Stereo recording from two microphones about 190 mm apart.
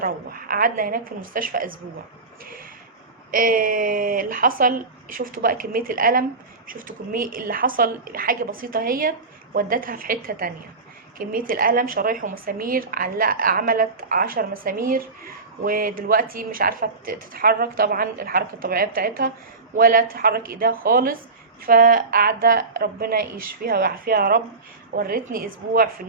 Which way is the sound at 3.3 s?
50° right (ahead or behind).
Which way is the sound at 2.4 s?
50° right (ahead or behind).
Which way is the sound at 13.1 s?
50° right (ahead or behind).